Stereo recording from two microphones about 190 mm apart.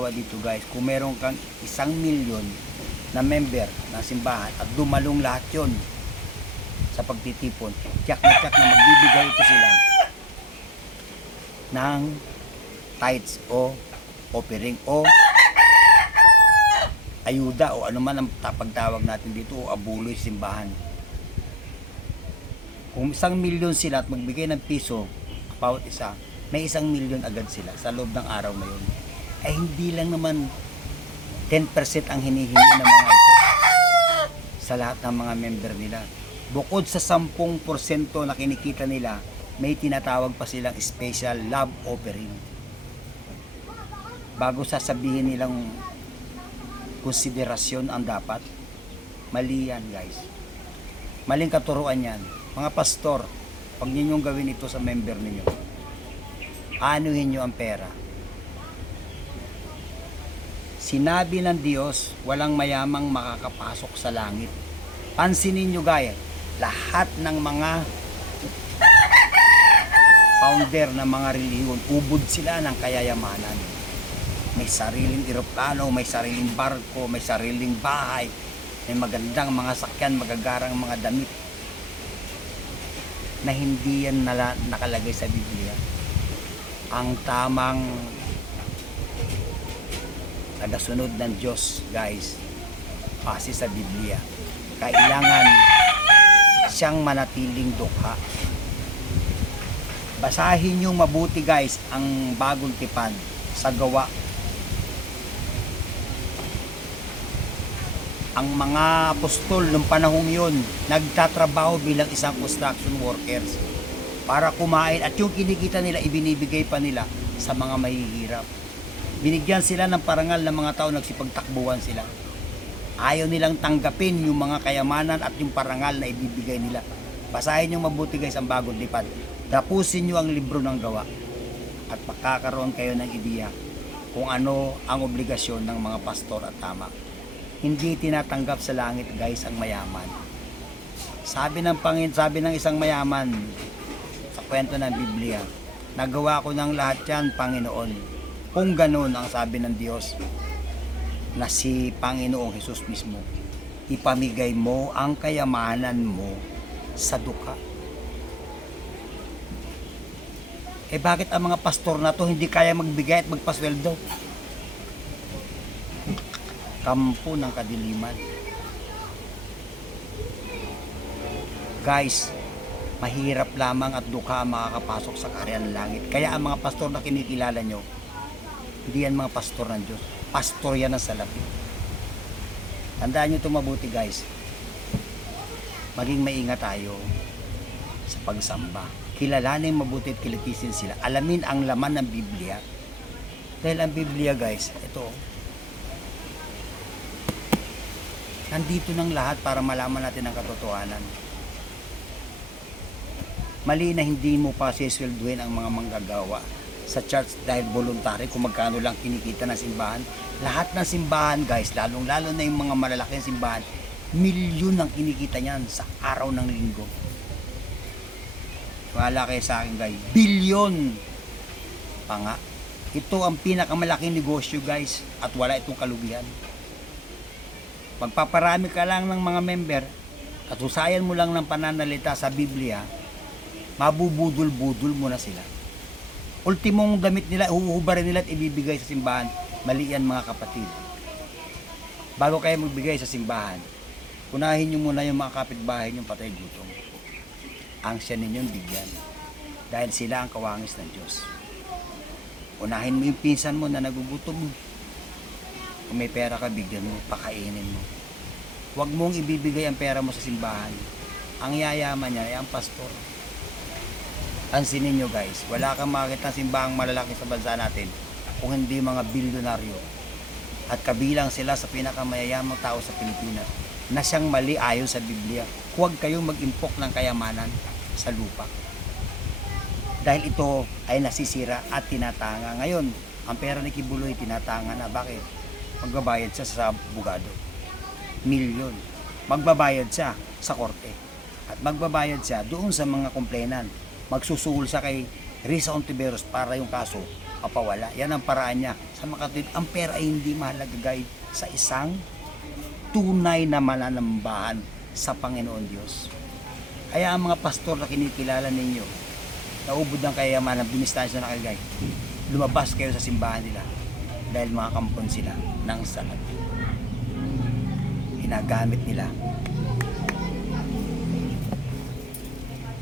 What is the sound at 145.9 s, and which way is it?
Speech, 5° right (ahead or behind).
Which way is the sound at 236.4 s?
Centre (ahead or behind).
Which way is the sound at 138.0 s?
Centre (ahead or behind).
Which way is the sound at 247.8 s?
5° right (ahead or behind).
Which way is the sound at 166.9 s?
Centre (ahead or behind).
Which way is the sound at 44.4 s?
5° right (ahead or behind).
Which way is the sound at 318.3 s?
Centre (ahead or behind).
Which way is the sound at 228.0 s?
Centre (ahead or behind).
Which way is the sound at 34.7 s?
Centre (ahead or behind).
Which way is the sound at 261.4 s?
Centre (ahead or behind).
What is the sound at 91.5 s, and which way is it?
Speech, 5° right (ahead or behind).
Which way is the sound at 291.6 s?
Centre (ahead or behind).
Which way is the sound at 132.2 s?
5° right (ahead or behind).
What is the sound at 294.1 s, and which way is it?
Speech, centre (ahead or behind).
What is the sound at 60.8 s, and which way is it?
Speech, 5° right (ahead or behind).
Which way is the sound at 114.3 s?
Centre (ahead or behind).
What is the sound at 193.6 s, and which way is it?
Speech, centre (ahead or behind).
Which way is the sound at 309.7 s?
5° right (ahead or behind).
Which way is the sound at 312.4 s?
5° right (ahead or behind).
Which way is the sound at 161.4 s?
5° right (ahead or behind).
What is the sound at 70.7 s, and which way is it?
Speech, 5° left (ahead or behind).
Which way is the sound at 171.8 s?
5° right (ahead or behind).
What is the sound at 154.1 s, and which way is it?
Speech, centre (ahead or behind).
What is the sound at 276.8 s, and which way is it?
Speech, centre (ahead or behind).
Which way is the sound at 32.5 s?
25° right (ahead or behind).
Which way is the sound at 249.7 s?
5° right (ahead or behind).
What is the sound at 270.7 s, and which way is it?
Speech, 5° left (ahead or behind).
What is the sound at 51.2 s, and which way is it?
Speech, centre (ahead or behind).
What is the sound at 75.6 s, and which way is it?
Speech, centre (ahead or behind).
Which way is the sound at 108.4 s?
5° left (ahead or behind).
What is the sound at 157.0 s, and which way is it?
Speech, centre (ahead or behind).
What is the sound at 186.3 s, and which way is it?
Speech, 5° right (ahead or behind).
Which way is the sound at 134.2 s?
5° right (ahead or behind).